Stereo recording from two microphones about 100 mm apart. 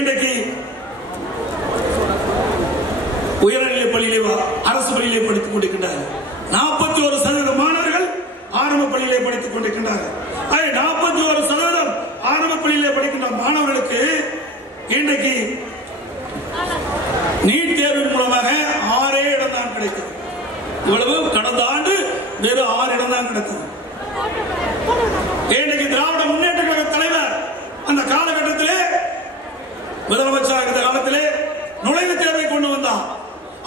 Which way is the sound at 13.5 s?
20° right (ahead or behind).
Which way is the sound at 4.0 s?
20° right (ahead or behind).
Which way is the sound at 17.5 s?
20° right (ahead or behind).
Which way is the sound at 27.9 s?
20° right (ahead or behind).